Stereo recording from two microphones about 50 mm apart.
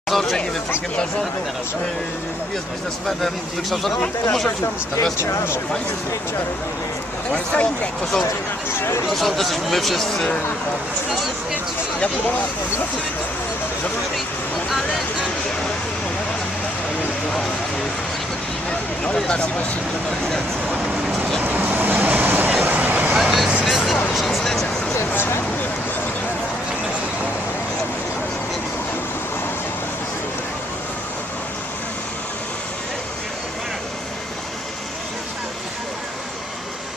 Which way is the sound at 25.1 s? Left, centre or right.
Left.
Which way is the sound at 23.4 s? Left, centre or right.
Centre.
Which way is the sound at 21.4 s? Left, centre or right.
Right.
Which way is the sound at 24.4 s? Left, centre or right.
Centre.